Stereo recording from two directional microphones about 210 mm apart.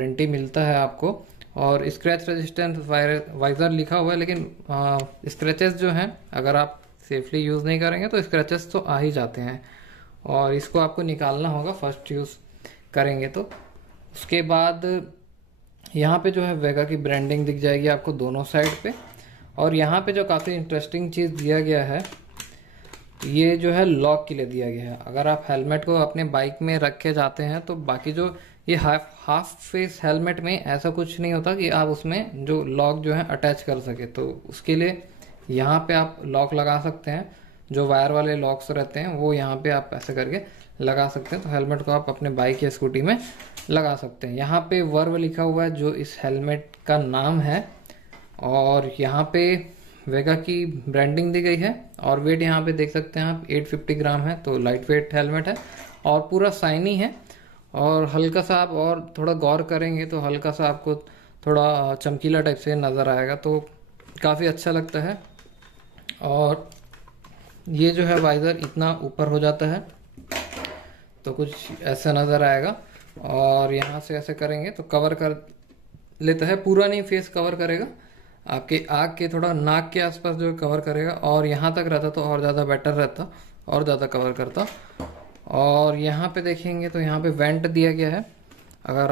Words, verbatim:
Warranty मिलता है आपको। और स्क्रैच रेजिस्टेंस वाइजर लिखा हुआ है, लेकिन स्क्रैचेस जो हैं अगर आप सेफली यूज़ नहीं करेंगे तो स्क्रैचेस तो आ ही जाते हैं, और इसको आपको निकालना होगा फर्स्ट यूज़ करेंगे तो। उसके बाद यहाँ पे जो है वेगा की ब्रांडिंग दिख जाएगी आपको दोनों साइड पे। और यहाँ पे जो काफ़ी इंटरेस्टिंग चीज़ दिया गया है, ये जो है लॉक के लिए दिया गया है। अगर आप हेलमेट को अपने बाइक में रख के जाते हैं तो बाकी जो ये हाफ हाफ फेस हेलमेट में ऐसा कुछ नहीं होता कि आप उसमें जो लॉक जो है अटैच कर सके, तो उसके लिए यहाँ पे आप लॉक लगा सकते हैं। जो वायर वाले लॉक्स रहते हैं वो यहाँ पे आप ऐसे करके लगा सकते हैं, तो हेलमेट को आप अपने बाइक या स्कूटी में लगा सकते हैं। यहाँ पे वर्व लिखा हुआ है जो इस हेलमेट का नाम है, और यहाँ पे वेगा की ब्रांडिंग दी गई है। और वेट यहाँ पे देख सकते हैं आप आठ सौ पचास ग्राम है, तो लाइट वेट हेलमेट है और पूरा शाइनी है। और हल्का सा आप और थोड़ा गौर करेंगे तो हल्का सा आपको थोड़ा चमकीला टाइप से नज़र आएगा, तो काफ़ी अच्छा लगता है। और ये जो है वाइज़र इतना ऊपर हो जाता है तो कुछ ऐसा नज़र आएगा, और यहाँ से ऐसे करेंगे तो कवर कर लेता है, पूरा नहीं फेस कवर करेगा, आपके आँख के थोड़ा नाक के आसपास जो कवर करेगा। और यहाँ तक रहता तो और ज़्यादा बेटर रहता, और ज़्यादा कवर करता। और यहाँ पे देखेंगे तो यहाँ पे वेंट दिया गया है, अगर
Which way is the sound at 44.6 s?
40° right (ahead or behind).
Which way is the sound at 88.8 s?
55° right (ahead or behind).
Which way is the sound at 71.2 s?
45° right (ahead or behind).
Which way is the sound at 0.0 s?
40° right (ahead or behind).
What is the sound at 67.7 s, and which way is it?
Speech, 50° right (ahead or behind).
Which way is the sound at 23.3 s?
35° right (ahead or behind).